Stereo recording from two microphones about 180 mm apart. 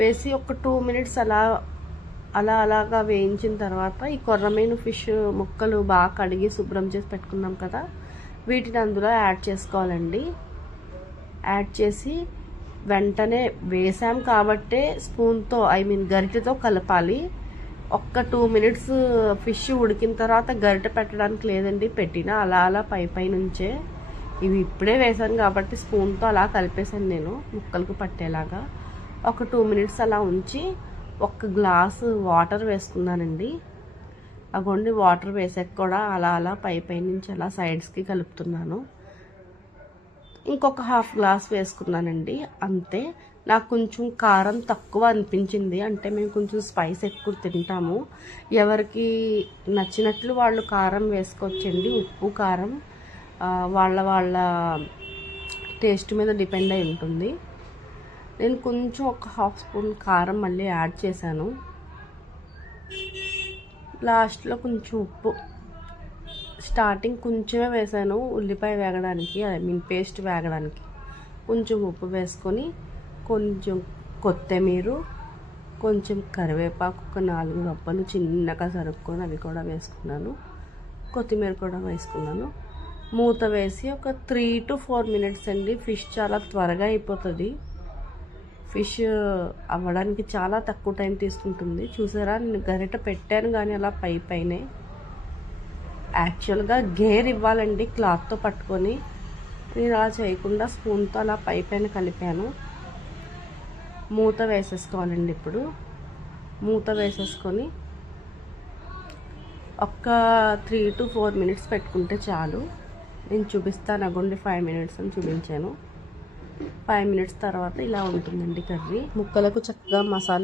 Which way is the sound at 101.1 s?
10° left (ahead or behind).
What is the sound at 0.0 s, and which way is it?
A woman's voice, 10° left (ahead or behind).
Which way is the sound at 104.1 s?
10° left (ahead or behind).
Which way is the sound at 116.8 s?
15° left (ahead or behind).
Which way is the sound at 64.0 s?
10° left (ahead or behind).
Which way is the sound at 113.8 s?
10° left (ahead or behind).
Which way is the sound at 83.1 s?
10° left (ahead or behind).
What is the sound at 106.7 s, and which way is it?
Speech, 10° left (ahead or behind).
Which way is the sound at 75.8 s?
10° left (ahead or behind).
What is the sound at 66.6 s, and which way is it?
A woman's voice, 10° left (ahead or behind).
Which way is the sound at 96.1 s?
15° left (ahead or behind).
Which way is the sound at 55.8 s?
15° left (ahead or behind).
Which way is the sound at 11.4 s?
15° left (ahead or behind).